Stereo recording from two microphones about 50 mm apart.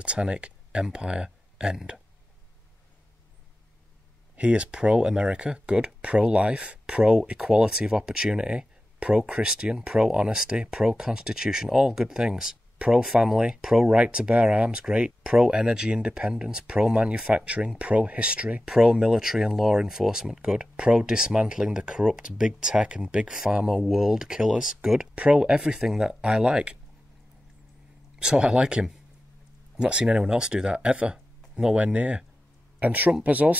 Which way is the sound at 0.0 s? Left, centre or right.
Right.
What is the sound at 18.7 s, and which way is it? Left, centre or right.
Speech, centre.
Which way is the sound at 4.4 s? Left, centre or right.
Right.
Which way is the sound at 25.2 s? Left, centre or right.
Right.